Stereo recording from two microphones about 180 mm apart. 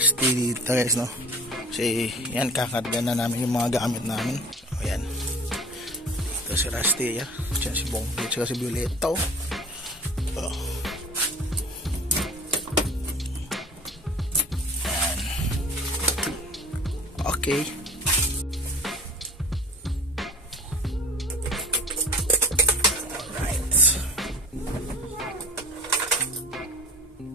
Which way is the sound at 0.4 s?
15° right (ahead or behind).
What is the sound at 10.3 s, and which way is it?
Music, centre (ahead or behind).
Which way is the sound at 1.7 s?
Centre (ahead or behind).